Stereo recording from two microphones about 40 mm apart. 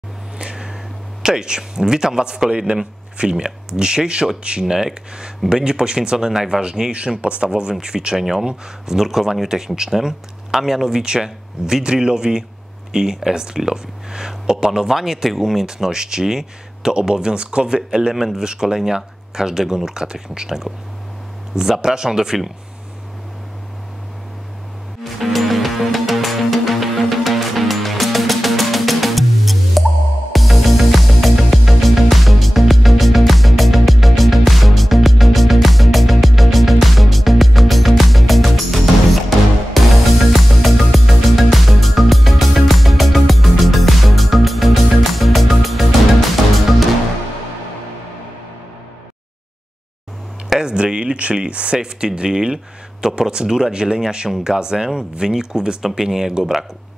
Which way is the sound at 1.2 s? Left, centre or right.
Centre.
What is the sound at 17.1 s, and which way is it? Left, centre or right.
Speech, right.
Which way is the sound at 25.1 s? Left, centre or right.
Centre.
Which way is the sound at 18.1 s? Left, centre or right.
Centre.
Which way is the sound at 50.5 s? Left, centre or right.
Right.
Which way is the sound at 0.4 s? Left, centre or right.
Right.